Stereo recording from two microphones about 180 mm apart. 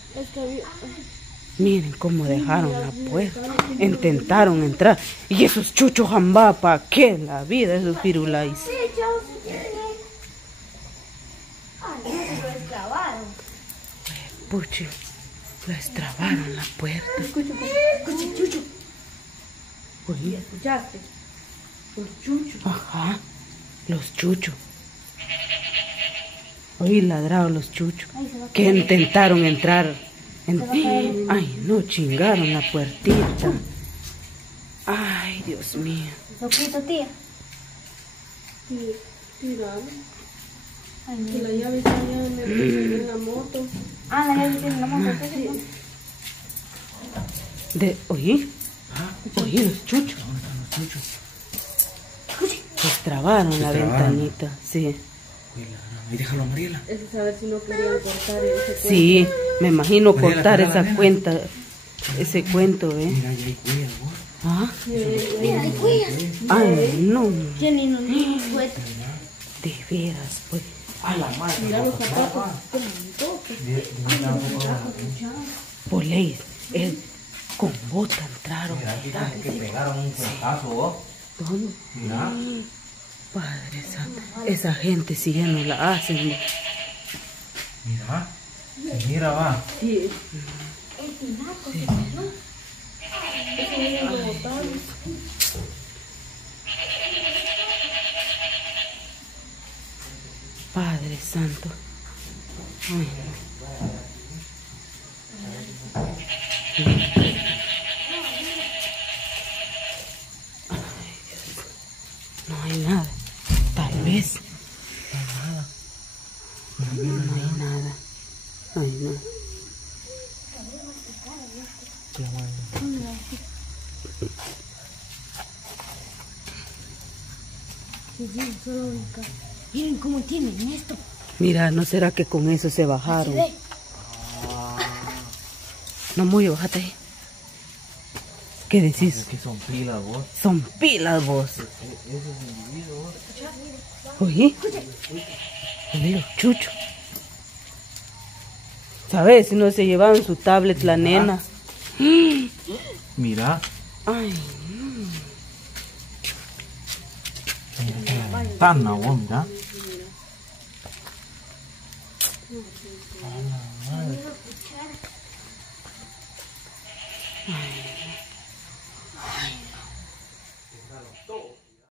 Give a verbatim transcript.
Es que... Miren cómo dejaron la puerta. Intentaron entrar. Y esos chuchos jambá, ¿para qué la vida? Esos firulais. Sí, chavos, si quieren. Ay, no, lo destrabaron. Puchi, lo destrabaron la puerta. Escucha, escucha, chucho. Oye, ¿escuchaste? Los chuchos. Ajá, los chuchos. Oí ladraron los chuchos. Que intentaron entrar. En... Ay, no, chingaron la puertita. Ay, Dios mío. Loquito, tía. Sí, tira. Que la llave está allá en, el, en la moto. Ah, la llave está en la moto. Sí. De, oye, oye, los chuchos. ¿Dónde están los chuchos? Destrabaron la ventanita, sí. Y déjalo a Mariela. Es saber si no querían cortar ese cuento. Sí, me imagino Mariela, cortar esa nena. cuenta, ese cuento, ¿eh? Mira, ya hay cuella, vos. ¿Ah? Mira, hay cuella. Ay, no. Jenny, no, no, de veras, pues. A la madre. Mira los zapatos. Por ley, él con bota entraron. Mira, que pegaron un cuentazo, vos. ¿Dónde? Mira. Padre Santo, esa gente si ya no la hacen. Mira, mira va. Sí. El tinaco, sí. ¿No? Padre Santo. Ay, no. No hay nada. Tal vez. No hay nada. No hay nada. No hay nada. Miren cómo tienen esto. Mira, ¿no será que con eso se bajaron? No, muy, bájate ahí. ¿Qué decís? Es que son pilas, vos. Son pilas, vos. Esos individuos. Oye. Oye, los chuchos. ¿Sabes? Si no se llevaban su tablet, mira, la nena. Mira. Ay, no. Mira la ventana, vos, mira. Ay.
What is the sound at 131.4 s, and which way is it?
Speech, 5° left (ahead or behind).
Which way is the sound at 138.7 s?
10° right (ahead or behind).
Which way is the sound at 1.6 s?
5° right (ahead or behind).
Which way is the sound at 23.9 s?
5° right (ahead or behind).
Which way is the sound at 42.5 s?
Centre (ahead or behind).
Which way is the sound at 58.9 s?
5° right (ahead or behind).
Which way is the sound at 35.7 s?
5° right (ahead or behind).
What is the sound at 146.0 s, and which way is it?
Speech, 10° right (ahead or behind).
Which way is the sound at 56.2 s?
70° left (ahead or behind).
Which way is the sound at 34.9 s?
10° right (ahead or behind).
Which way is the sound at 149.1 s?
10° right (ahead or behind).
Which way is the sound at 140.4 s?
5° right (ahead or behind).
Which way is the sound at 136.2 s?
5° right (ahead or behind).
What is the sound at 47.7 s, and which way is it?
Speech, 5° right (ahead or behind).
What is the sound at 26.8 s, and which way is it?
Speech, 5° left (ahead or behind).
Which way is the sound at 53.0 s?
10° right (ahead or behind).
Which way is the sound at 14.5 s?
5° left (ahead or behind).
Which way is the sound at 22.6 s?
20° right (ahead or behind).